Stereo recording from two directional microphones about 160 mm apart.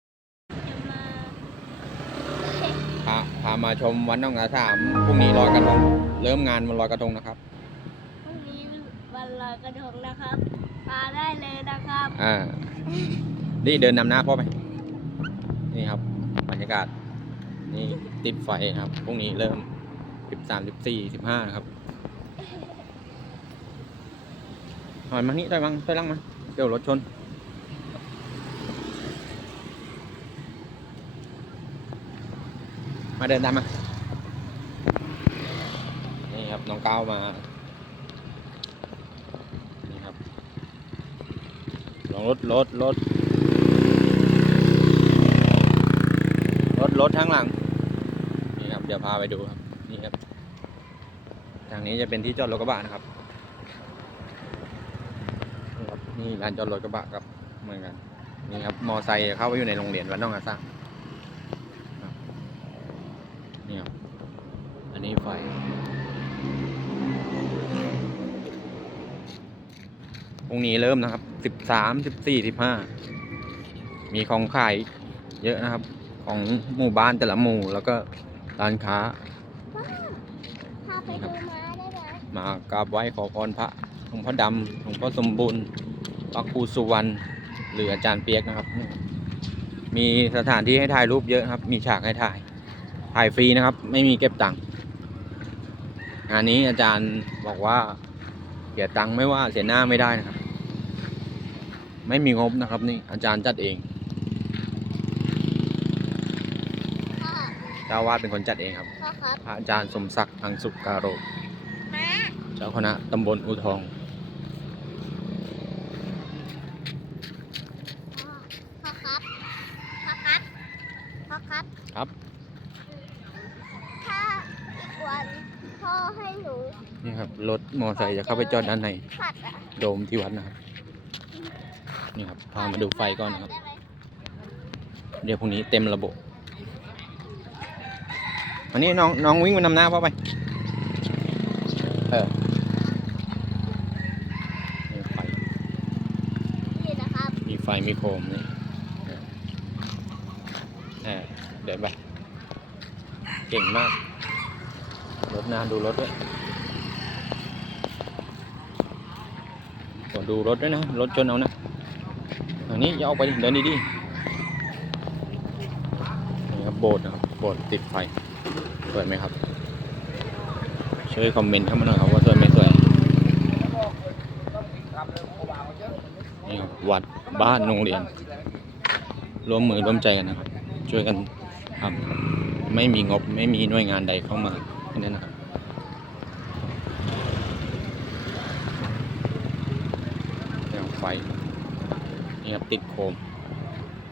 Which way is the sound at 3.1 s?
25° right (ahead or behind).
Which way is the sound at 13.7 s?
20° right (ahead or behind).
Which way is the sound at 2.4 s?
10° right (ahead or behind).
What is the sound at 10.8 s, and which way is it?
Female singing, 5° left (ahead or behind).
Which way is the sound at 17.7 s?
30° right (ahead or behind).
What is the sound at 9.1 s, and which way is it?
Speech, 15° right (ahead or behind).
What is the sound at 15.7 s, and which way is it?
Speech, 20° right (ahead or behind).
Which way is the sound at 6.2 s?
20° right (ahead or behind).